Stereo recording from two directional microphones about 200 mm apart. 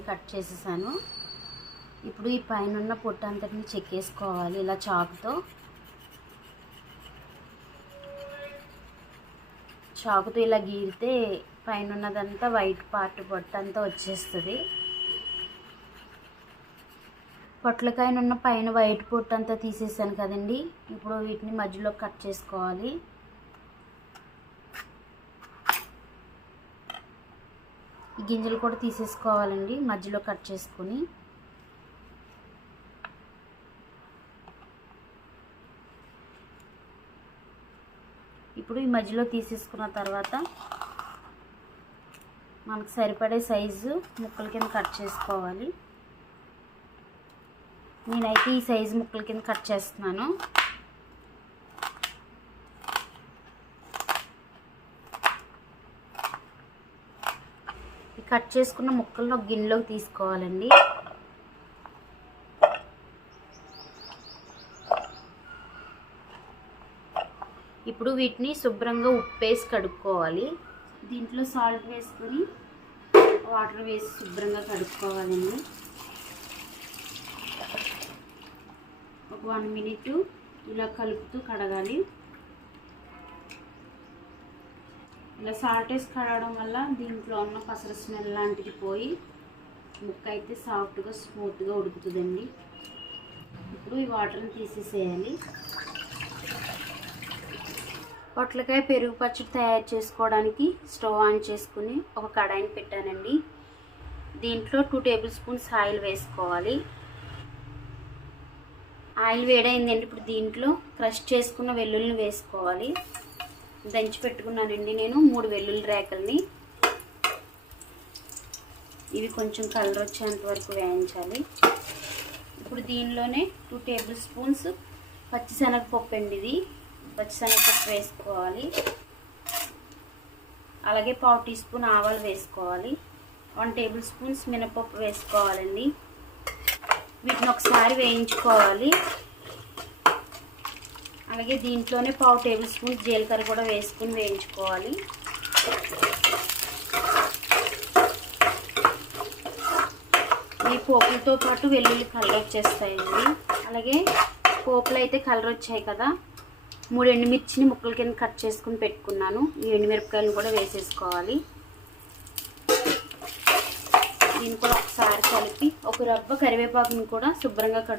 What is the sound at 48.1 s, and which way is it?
Speech, 10° right (ahead or behind).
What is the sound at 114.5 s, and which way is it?
A woman's voice, 25° right (ahead or behind).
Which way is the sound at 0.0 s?
15° right (ahead or behind).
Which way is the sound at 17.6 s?
20° right (ahead or behind).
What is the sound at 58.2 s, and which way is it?
Speech, 15° right (ahead or behind).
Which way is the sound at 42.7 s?
10° right (ahead or behind).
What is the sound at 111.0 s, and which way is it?
A woman's voice, 30° right (ahead or behind).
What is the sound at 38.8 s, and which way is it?
A woman's voice, 10° right (ahead or behind).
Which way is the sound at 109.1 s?
20° right (ahead or behind).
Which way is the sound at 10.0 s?
5° right (ahead or behind).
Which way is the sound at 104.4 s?
5° right (ahead or behind).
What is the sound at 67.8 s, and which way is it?
A woman's voice, centre (ahead or behind).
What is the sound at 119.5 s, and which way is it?
Speech, 30° right (ahead or behind).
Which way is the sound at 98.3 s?
20° right (ahead or behind).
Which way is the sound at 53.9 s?
5° left (ahead or behind).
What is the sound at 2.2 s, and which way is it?
A woman's voice, 15° right (ahead or behind).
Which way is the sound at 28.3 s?
15° right (ahead or behind).